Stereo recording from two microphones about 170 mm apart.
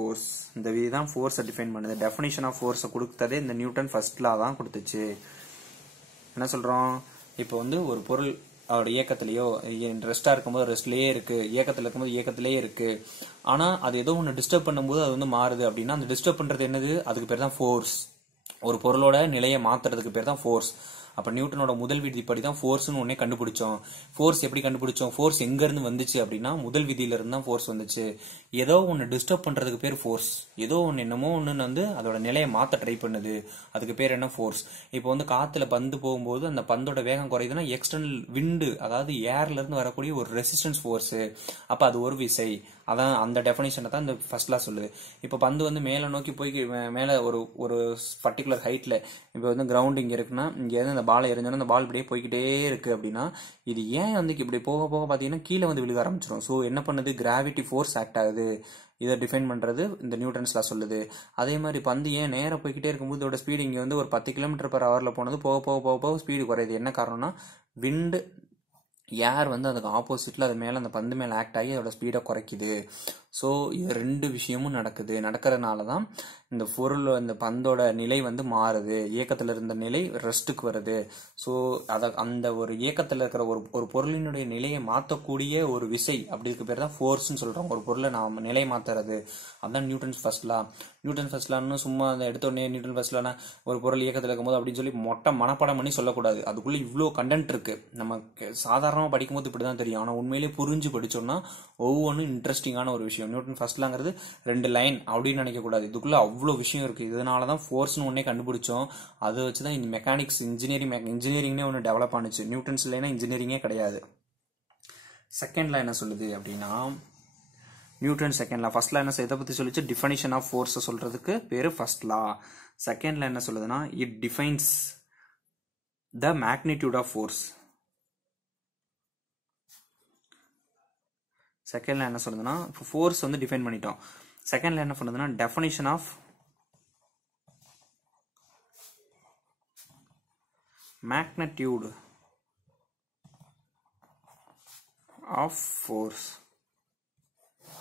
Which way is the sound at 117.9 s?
15° right (ahead or behind).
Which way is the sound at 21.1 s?
30° right (ahead or behind).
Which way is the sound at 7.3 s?
35° right (ahead or behind).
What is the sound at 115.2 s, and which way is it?
Speech, 25° right (ahead or behind).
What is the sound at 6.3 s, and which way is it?
Speech, 15° right (ahead or behind).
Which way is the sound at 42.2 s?
40° right (ahead or behind).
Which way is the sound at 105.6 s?
30° right (ahead or behind).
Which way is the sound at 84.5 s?
30° right (ahead or behind).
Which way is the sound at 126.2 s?
10° right (ahead or behind).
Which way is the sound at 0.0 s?
10° right (ahead or behind).